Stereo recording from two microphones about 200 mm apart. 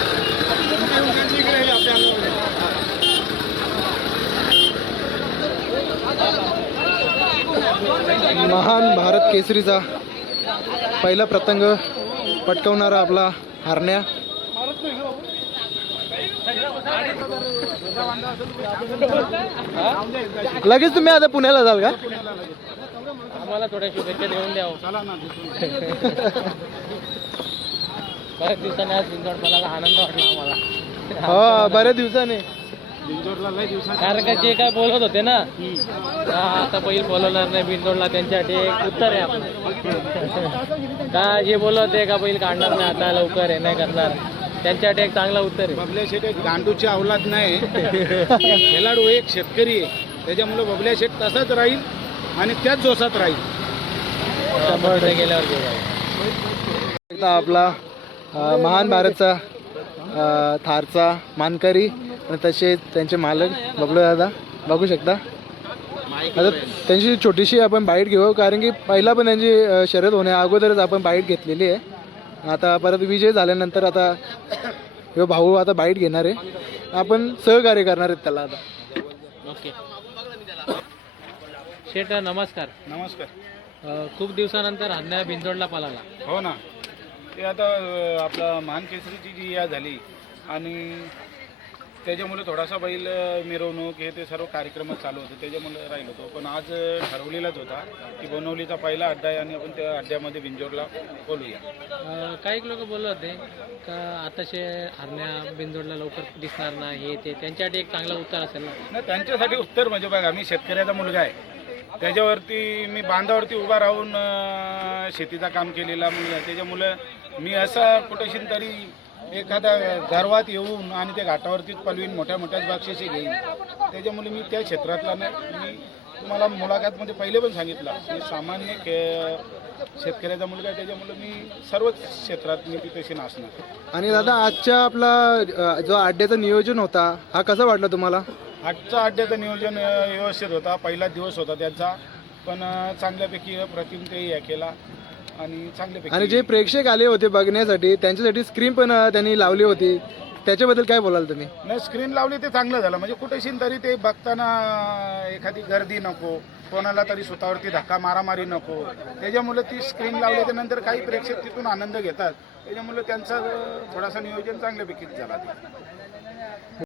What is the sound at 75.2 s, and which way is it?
A man's voice, 15° left (ahead or behind).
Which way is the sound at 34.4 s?
35° right (ahead or behind).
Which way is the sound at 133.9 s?
25° left (ahead or behind).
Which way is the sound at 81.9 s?
45° right (ahead or behind).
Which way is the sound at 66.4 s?
10° left (ahead or behind).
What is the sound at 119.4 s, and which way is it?
A man's voice, 20° left (ahead or behind).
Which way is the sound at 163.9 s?
15° left (ahead or behind).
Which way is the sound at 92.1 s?
10° left (ahead or behind).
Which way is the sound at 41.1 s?
20° right (ahead or behind).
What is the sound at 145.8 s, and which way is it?
A man's voice, 25° left (ahead or behind).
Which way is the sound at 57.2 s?
5° left (ahead or behind).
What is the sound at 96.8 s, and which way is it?
Speech, 10° left (ahead or behind).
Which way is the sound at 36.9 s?
5° left (ahead or behind).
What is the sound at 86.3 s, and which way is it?
A man's voice, 10° left (ahead or behind).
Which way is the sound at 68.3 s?
10° left (ahead or behind).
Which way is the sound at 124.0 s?
20° left (ahead or behind).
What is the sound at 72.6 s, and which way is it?
A man's voice, 15° left (ahead or behind).